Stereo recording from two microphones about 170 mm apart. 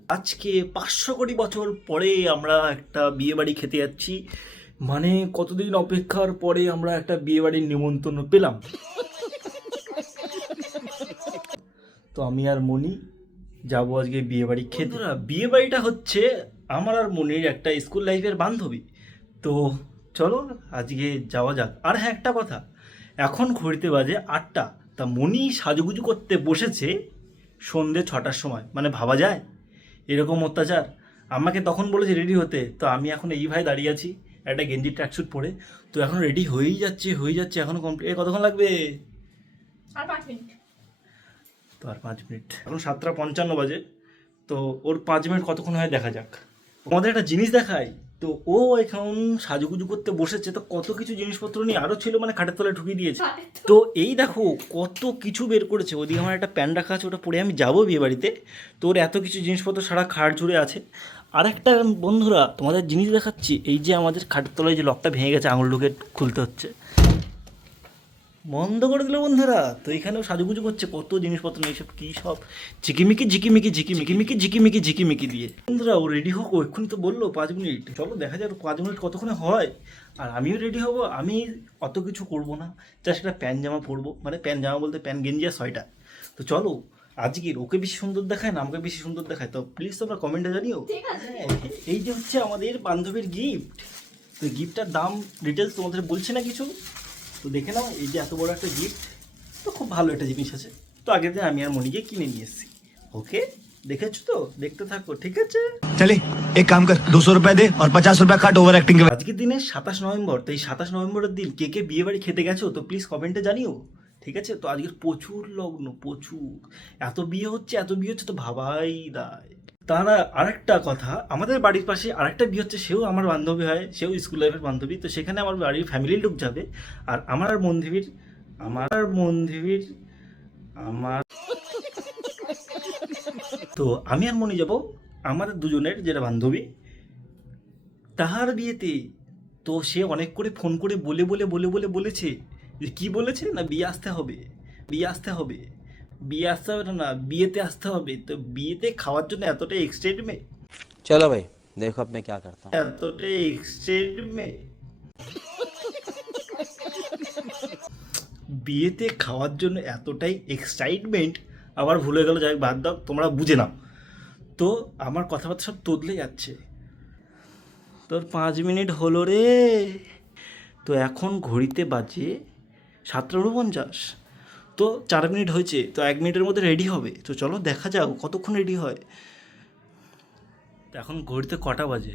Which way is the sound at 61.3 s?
35° right (ahead or behind).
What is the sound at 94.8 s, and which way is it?
A man's voice, centre (ahead or behind).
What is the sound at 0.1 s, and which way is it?
Speech, 5° right (ahead or behind).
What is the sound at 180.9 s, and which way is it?
Speech, 10° right (ahead or behind).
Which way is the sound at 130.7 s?
5° right (ahead or behind).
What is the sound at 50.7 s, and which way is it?
Speech, 20° right (ahead or behind).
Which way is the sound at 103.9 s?
5° right (ahead or behind).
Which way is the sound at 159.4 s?
5° right (ahead or behind).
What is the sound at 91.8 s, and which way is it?
Speech, 10° left (ahead or behind).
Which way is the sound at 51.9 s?
20° right (ahead or behind).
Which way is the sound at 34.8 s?
10° left (ahead or behind).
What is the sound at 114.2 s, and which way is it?
Speech, centre (ahead or behind).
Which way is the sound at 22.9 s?
5° right (ahead or behind).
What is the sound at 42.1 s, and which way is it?
Speech, 10° right (ahead or behind).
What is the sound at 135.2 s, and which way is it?
Speech, 10° right (ahead or behind).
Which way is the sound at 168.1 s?
5° left (ahead or behind).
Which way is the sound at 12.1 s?
20° right (ahead or behind).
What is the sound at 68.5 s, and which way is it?
A man's voice, 5° right (ahead or behind).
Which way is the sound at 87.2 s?
Centre (ahead or behind).